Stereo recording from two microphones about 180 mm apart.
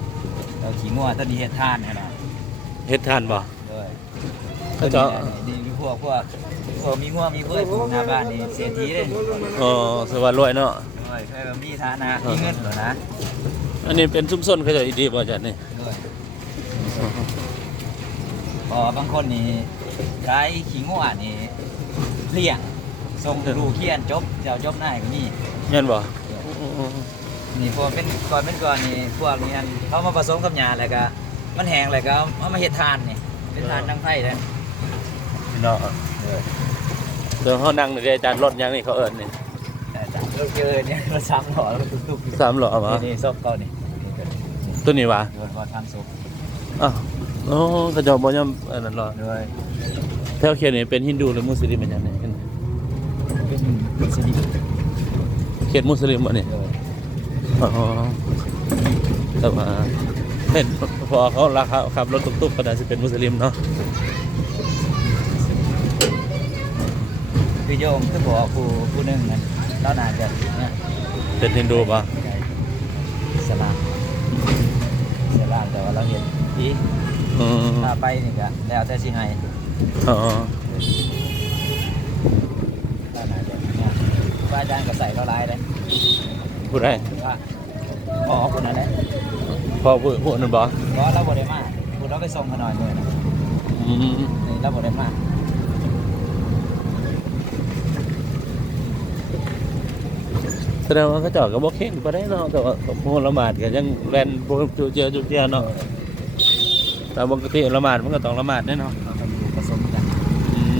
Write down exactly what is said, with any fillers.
เราขี้งัวต้นนี้เฮ็ดทานขนาดเฮ็ดทานบ่เลยเขาเจาะนี่มีพวกพวกพวกมีงัวมีเพื่อนหน้าบ้านนี่เศรษฐีเลยอ๋อสวัสดิ์รวยเนาะรวยใครแบบมีฐานะมีเงินเหรอนะอันนี้เป็นชุมชนเขาจะดีบ่จัดนี่พอบางคนนี่ขายขี้งัวนี่เลี้ยงส่งดูเขียนจบเจ้าจบหน้าอย่างนี้เงินบ่นี่พอเป็นก่อนเป็นก่อนนี่พวกนี้เขามาผสมกับยาอะไรก็มันแห้งอะไรก็เอามาเฮ็ดทานนี่เป็นทานดังไผ่เลยเนาะเดี๋ยวเขานั่งในอาจารย์รถยังนี่เขาเอิญนี่รถเกินเนี่ยรถสามหล่อรถตุ๊กๆสามหล่อมานี่ซบเขานี่ตัวนี้วะรถทานซบอ้าวโอ้กระจกบอลย่ำอันนั้นหรอด้วยแถวเขียนนี่เป็นฮินดูหรือมุสลิมเป็นยังไงเป็นมุสลิมเขียนมุสลิมบ่เนี่ยอ๋อแต่ว่าเห็นพอเขาราคาขับรถตุ๊กๆก็ได้จะเป็นมุสลิมเนาะคือโยมคือบอกผู้ผู้หนึ่งนั่นแล้วนานจะเป็นฮินดูป่ะอิสลามอิสลามแต่ว่าเราเห็นที่ถ้าไปนี่ก็แล้วแต่สิให้อ๋อแล้วนานจะว่าอาจารย์ก็ใส่เราลายเลยพูดได้พอพูดนั่นแหละพอพูดพูดนั่นบ่เพราะเราบ่ได้มาพูดเราไปส่งมาหน่อยเลยนะนี่เราบ่ได้มาแสดงว่าเขาเจาะกับบ่เข่งไปได้เนาะแต่ว่าพวกละหมาดก็ยังแลนพวกจุเจียจุเจียเนาะแต่ปกติละหมาดมันก็ต้องละหมาดแน่เนาะเราต้องอยู่ผสมกัน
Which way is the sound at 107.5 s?
Centre (ahead or behind).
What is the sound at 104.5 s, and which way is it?
Speech, 15° left (ahead or behind).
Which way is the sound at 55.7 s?
25° left (ahead or behind).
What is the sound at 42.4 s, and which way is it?
Speech, 15° left (ahead or behind).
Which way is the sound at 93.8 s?
30° left (ahead or behind).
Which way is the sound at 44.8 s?
5° left (ahead or behind).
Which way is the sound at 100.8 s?
15° left (ahead or behind).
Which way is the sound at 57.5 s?
15° right (ahead or behind).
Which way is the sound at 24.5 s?
25° right (ahead or behind).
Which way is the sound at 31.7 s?
55° right (ahead or behind).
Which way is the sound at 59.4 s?
5° right (ahead or behind).